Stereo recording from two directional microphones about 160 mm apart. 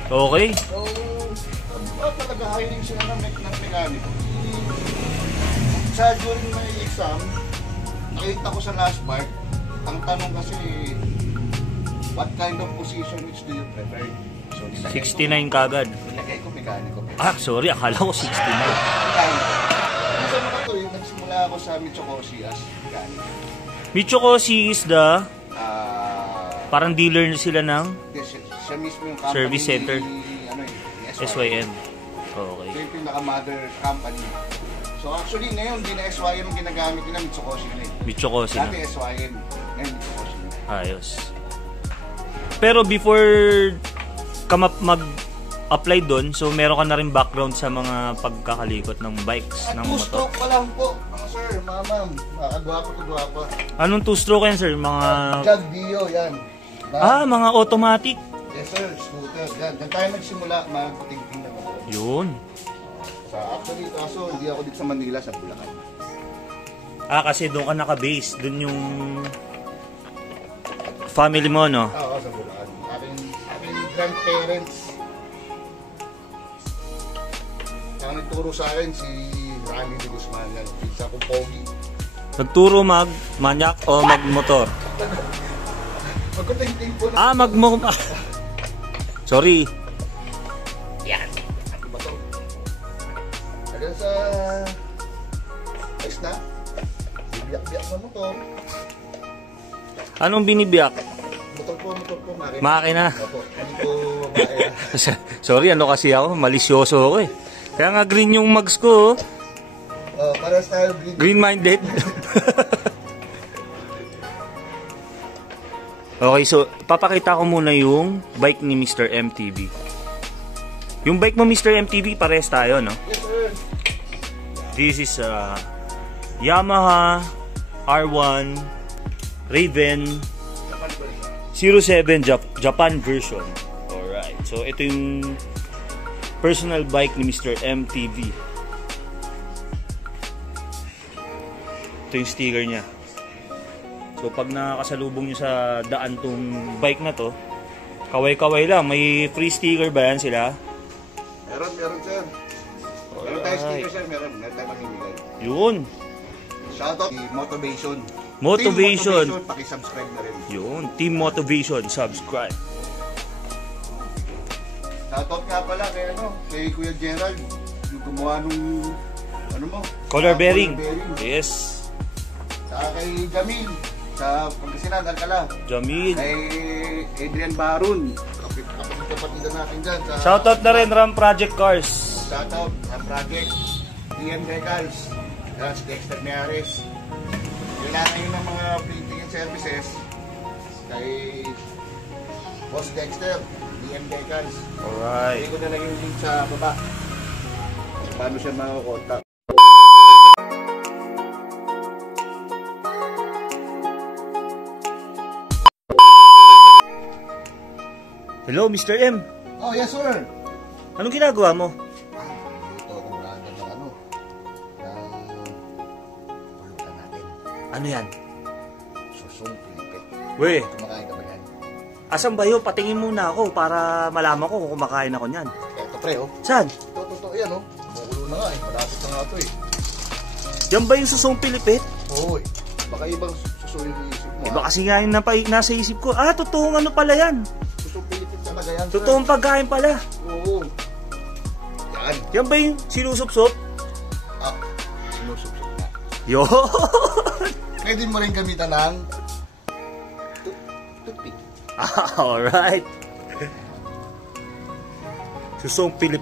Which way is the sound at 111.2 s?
25° right (ahead or behind).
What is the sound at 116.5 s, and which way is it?
Speech, 20° right (ahead or behind).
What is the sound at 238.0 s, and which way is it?
Music, centre (ahead or behind).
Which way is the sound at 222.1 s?
15° right (ahead or behind).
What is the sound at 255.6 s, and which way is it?
Speech, 20° right (ahead or behind).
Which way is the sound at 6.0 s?
5° left (ahead or behind).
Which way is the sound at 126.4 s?
15° right (ahead or behind).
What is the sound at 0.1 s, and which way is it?
Speech, 10° left (ahead or behind).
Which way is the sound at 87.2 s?
25° right (ahead or behind).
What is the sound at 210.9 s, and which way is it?
Speech, 20° right (ahead or behind).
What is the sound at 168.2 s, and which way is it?
Speech, centre (ahead or behind).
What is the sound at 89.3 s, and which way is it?
A man's voice, 30° right (ahead or behind).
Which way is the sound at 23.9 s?
5° left (ahead or behind).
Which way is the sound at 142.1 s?
5° right (ahead or behind).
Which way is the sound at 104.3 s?
30° right (ahead or behind).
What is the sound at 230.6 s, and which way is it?
Speech, 15° right (ahead or behind).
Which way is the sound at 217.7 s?
15° right (ahead or behind).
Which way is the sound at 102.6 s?
25° right (ahead or behind).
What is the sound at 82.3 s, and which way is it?
A man's voice, 30° right (ahead or behind).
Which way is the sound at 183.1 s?
Centre (ahead or behind).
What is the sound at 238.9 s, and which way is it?
Speech, 15° right (ahead or behind).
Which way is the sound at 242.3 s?
20° right (ahead or behind).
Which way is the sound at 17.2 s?
5° left (ahead or behind).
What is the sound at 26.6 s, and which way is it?
Speech, 5° left (ahead or behind).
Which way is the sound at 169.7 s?
Centre (ahead or behind).